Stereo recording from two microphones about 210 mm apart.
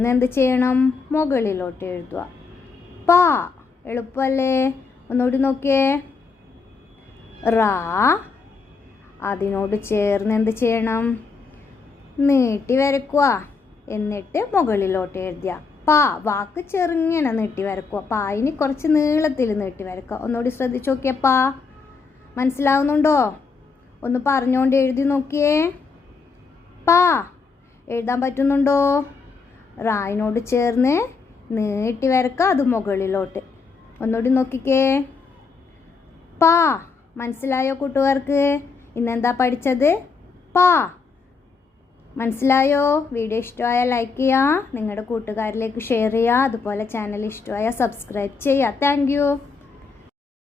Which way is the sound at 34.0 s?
10° left (ahead or behind).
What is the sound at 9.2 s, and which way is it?
A woman's voice, 10° left (ahead or behind).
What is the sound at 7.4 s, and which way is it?
A woman's voice, 10° left (ahead or behind).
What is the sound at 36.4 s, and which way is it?
A woman's voice, 10° left (ahead or behind).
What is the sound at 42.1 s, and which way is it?
A woman's voice, 10° left (ahead or behind).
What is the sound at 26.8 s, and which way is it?
A woman's voice, 15° left (ahead or behind).